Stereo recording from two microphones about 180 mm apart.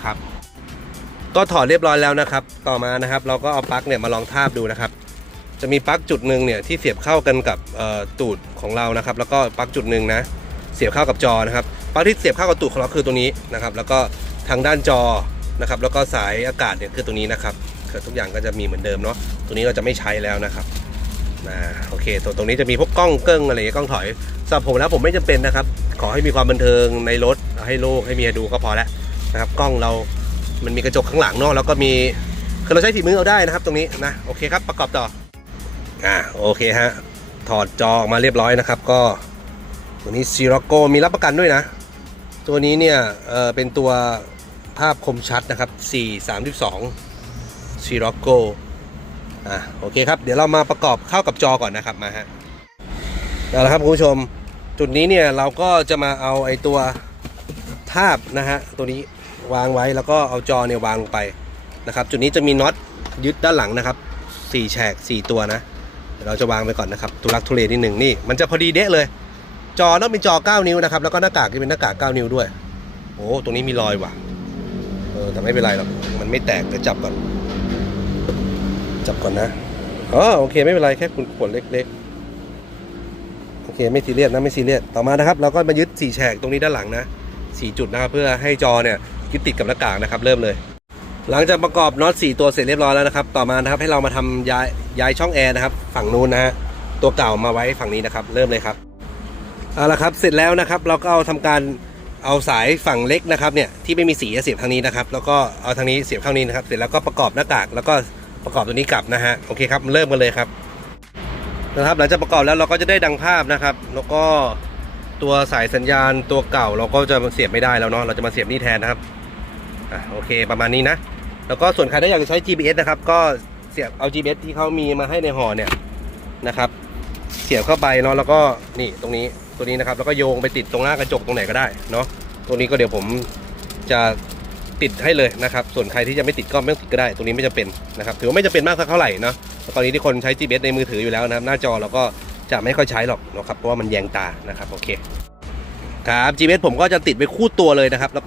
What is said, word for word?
ครับก็ถอดเรียบร้อยแล้วนะครับต่อมานะครับเราก็เอาปลั๊กเนี่ยมาลองทาบดูนะครับจะมีปลั๊กจุดหนึ่งเนี่ยที่เสียบเข้ากันกับตูดของเรานะครับแล้วก็ปลั๊กจุดหนึ่งนะเสียบเข้ากับจอนะครับปลั๊กที่เสียบเข้ากับตูดของเราคือตัวนี้นะครับแล้วก็ทางด้านจอนะครับแล้วก็สายอากาศเนี่ยคือตัวนี้นะครับคือทุกอย่างก็จะมีเหมือนเดิมเนาะตัวนี้เราจะไม่ใช้แล้วนะครับนะโอเคตัวตรงนี้จะมีพวกกล้องเกิ้งอะไรกล้องถอยสำหรับผมแล้วผมไม่จำเป็นนะครับขอให้มีความบันเทิงในรถให้โลกให้เมียดูก็พอแล้วนะครับกล้องเรามันมีกระจกข้างหลังเนาะแล้วก็มีคือเราใช้ฝีมือเอาได้นะครับตรงนี้นะโอเคครับประกอบต่ออ่าโอเคฮะถอดจอออกมาเรียบร้อยนะครับก็ตัวนี้ซีโรโกมีรับประกันด้วยนะตัวนี้เนี่ยเออเป็นตัวภาพคมชัดนะครับสี่ สามสิบสองซีโรโกอ่าโอเคครับเดี๋ยวเรามาประกอบเข้ากับจอก่อนนะครับมาฮะเอาละครับคุณผู้ชมจุดนี้เนี่ยเราก็จะมาเอาไอตัวทาบนะฮะตัวนี้วางไว้แล้วก็เอาจอเนี่ยวางลงไปนะครับจุดนี้จะมีน็อตยึดด้านหลังนะครับสี่แฉกสี่ตัวนะเดี๋ยวเราจะวางไปก่อนนะครับทุลักทุเลนิดหนึ่งนี่มันจะพอดีเด๊ะเลยจอต้องเป็นจอเก้านิ้วนะครับแล้วก็หน้ากากจะเป็นหน้ากากเก้านิ้วด้วยโอ้ตรงนี้มีรอยว่ะเออแต่ไม่เป็นไรหรอกมันไม่แตกเดี๋ยวจับก่อนจับก่อนนะอ๋อโอเคไม่เป็นไรแค่ขุ่นขวดเล็กๆโอเคไม่ซีเรียสนะไม่ซีเรียสต่อมานะครับเราก็มายึดสี่แฉกตรงนี้ด้านหลังนะสี่จุดนะครับเพื่อให้จอเนี่ยยึดติดกับหน้ากากนะครับเริ่มเลยหลังจากประกอบน็อตสี่ตัวเสร็จเรียบร้อยแล้วนะครับต่อมานะครับให้เรามาทำย้ายย้ายช่องแอร์นะครับฝั่งนู้นนะฮะตัวเก่ามาไว้ฝั่งนี้นะครับเริ่มเลยครับเอาละครับเสร็จแล้วนะครับเราก็เอาทำการเอาสายฝั่งเล็กนะครับเนี่ยที่ไม่มีสีเสียบทางนี้นะครับแล้วก็เอาทางนี้เสียบเข้านี้นะครับเสร็จแล้วก็ประกอบหน้ากากแล้วก็ประกอบตัวนี้กลับนะฮะโอเคครับเริ่มกันเลยครับนะครับหลังจากประกอบแล้วเราก็จะได้ดังภาพนะครับแล้วก็ตัวสายสัญญาณตัวเก่าเราก็จะเสียบไม่ได้แล้วเนาะเราจะมาเสียบนี่แทนนะครับอ่ะโอเคประมาณนี้นะแล้วก็ส่วนใครที่อยากจะใช้ จี พี เอส นะครับก็เสียบเอา จี พี เอส ที่เขามีมาให้ในห่อเนี่ยนะครับเสียบเข้าไปเนาะแล้วก็นี่ตรงนี้ตัวนี้นะครับแล้วก็โยงไปติดตรงหน้ากระจกตรงไหนก็ได้เนาะตัวนี้ก็เดี๋ยวผมจะติดให้เลยนะครับส่วนใครที่จะไม่ติดก็ไม่ต้องติดก็ได้ตรงนี้ไม่จำเป็นนะครับถือว่าไม่จำเป็นมากสักเท่าไหร่เนาะตอนนี้ที่คนใช้ จี พี เอส ในมือถืออยู่แล้วนะครับหน้าจอเราก็จะไม่ค่อยใช้หรอกนะครับเพราะว่ามันแยงตานะครับโอเคครับ จี พี เอส ผมก็จะติดไปคู่ตัวเลยนะครับแล้ว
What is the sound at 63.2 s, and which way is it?
Speech, 25° left (ahead or behind).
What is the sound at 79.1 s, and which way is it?
Speech, 25° left (ahead or behind).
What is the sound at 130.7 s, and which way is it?
Speech, centre (ahead or behind).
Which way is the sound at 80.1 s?
10° left (ahead or behind).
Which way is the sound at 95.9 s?
20° left (ahead or behind).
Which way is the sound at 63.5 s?
15° left (ahead or behind).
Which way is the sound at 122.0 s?
35° left (ahead or behind).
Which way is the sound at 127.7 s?
15° left (ahead or behind).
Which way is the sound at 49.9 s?
25° left (ahead or behind).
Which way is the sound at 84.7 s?
15° left (ahead or behind).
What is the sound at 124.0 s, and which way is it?
Speech, 35° left (ahead or behind).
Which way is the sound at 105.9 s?
Centre (ahead or behind).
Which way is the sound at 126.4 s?
15° left (ahead or behind).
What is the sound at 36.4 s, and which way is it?
Speech, 15° left (ahead or behind).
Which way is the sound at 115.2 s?
Centre (ahead or behind).